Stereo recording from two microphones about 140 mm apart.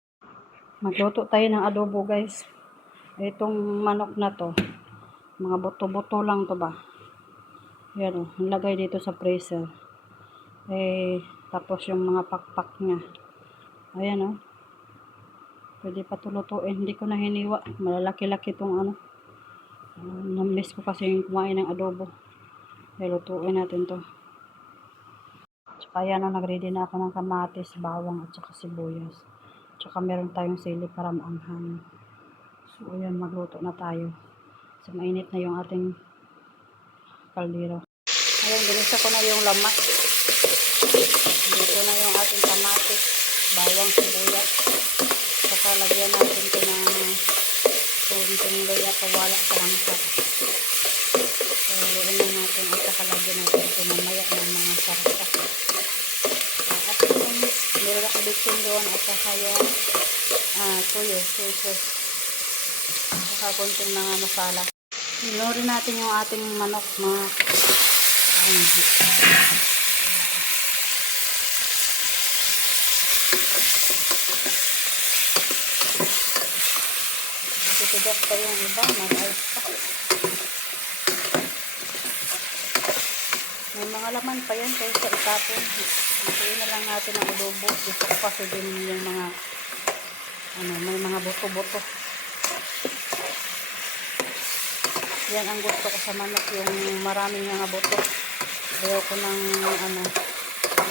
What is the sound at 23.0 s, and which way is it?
Speech, 5° left (ahead or behind).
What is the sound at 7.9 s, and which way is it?
Speech, centre (ahead or behind).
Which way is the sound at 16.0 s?
Centre (ahead or behind).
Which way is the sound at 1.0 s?
5° left (ahead or behind).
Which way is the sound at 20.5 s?
Centre (ahead or behind).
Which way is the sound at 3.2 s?
5° right (ahead or behind).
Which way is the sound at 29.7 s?
5° right (ahead or behind).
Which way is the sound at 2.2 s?
25° left (ahead or behind).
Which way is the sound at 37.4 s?
Centre (ahead or behind).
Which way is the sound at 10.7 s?
Centre (ahead or behind).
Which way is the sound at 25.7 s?
5° right (ahead or behind).